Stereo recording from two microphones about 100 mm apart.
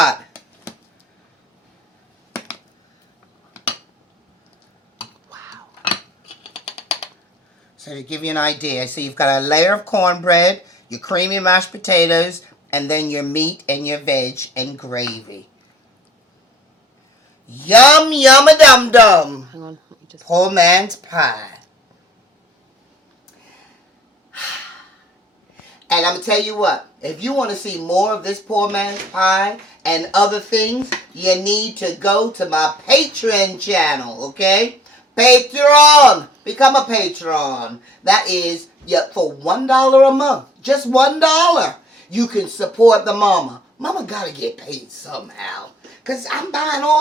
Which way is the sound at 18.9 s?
25° right (ahead or behind).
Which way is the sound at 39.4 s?
10° left (ahead or behind).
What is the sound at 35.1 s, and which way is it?
Speech, 15° left (ahead or behind).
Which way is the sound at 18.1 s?
5° right (ahead or behind).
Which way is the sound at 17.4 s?
20° left (ahead or behind).